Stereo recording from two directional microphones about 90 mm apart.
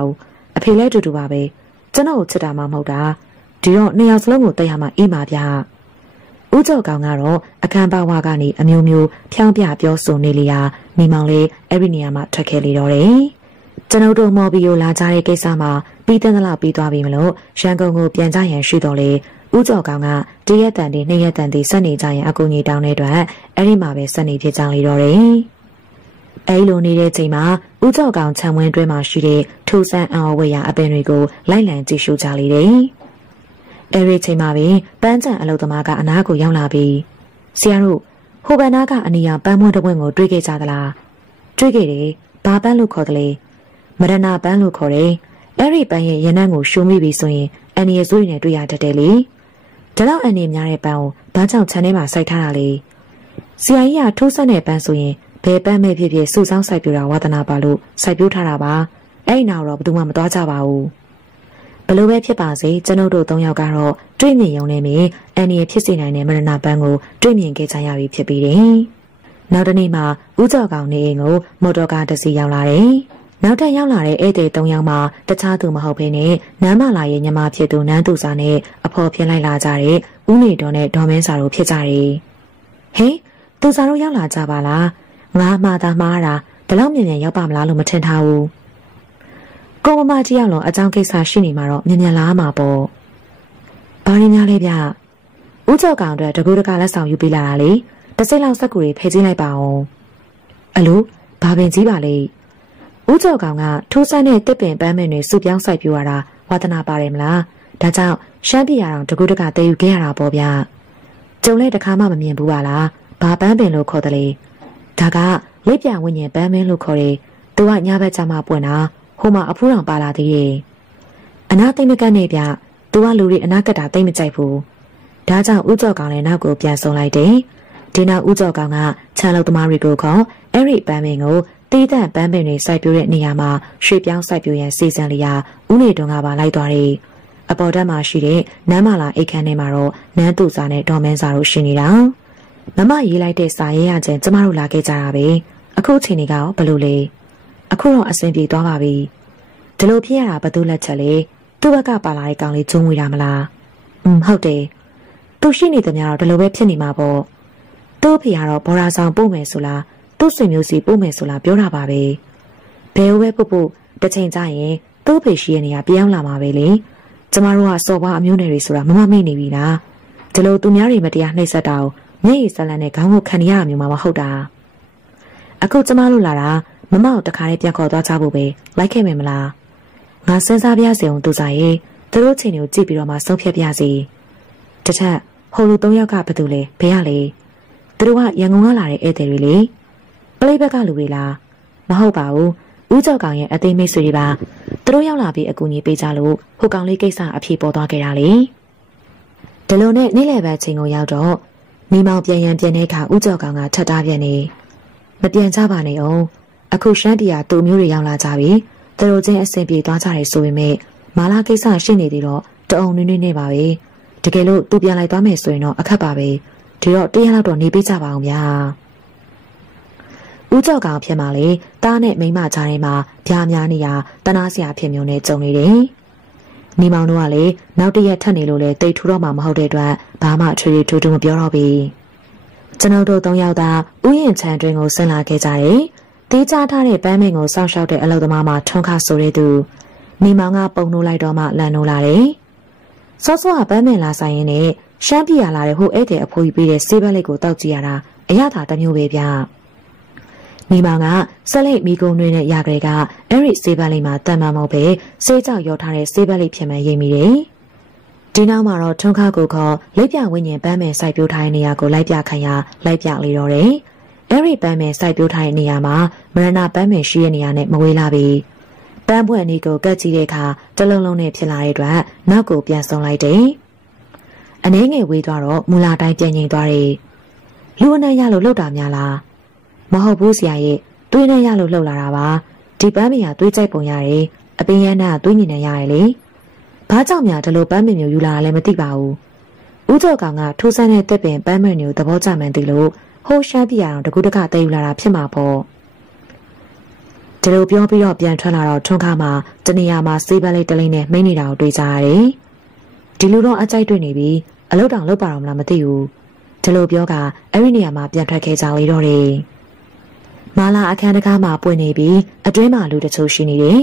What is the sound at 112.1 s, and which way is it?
A woman's voice, 25° right (ahead or behind).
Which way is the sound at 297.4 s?
30° right (ahead or behind).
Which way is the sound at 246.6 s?
35° right (ahead or behind).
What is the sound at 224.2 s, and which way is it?
A woman's voice, 35° right (ahead or behind).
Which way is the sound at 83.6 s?
25° right (ahead or behind).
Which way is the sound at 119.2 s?
15° right (ahead or behind).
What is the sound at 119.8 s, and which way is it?
A woman's voice, 30° right (ahead or behind).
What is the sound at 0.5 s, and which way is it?
Speech, 25° right (ahead or behind).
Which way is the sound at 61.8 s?
25° right (ahead or behind).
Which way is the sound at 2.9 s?
30° right (ahead or behind).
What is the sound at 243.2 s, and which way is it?
A woman's voice, 30° right (ahead or behind).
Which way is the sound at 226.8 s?
30° right (ahead or behind).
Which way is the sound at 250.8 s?
30° right (ahead or behind).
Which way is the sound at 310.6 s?
30° right (ahead or behind).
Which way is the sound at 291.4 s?
30° right (ahead or behind).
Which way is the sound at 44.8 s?
30° right (ahead or behind).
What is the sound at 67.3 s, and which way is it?
A woman's voice, 25° right (ahead or behind).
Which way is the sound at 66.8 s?
15° right (ahead or behind).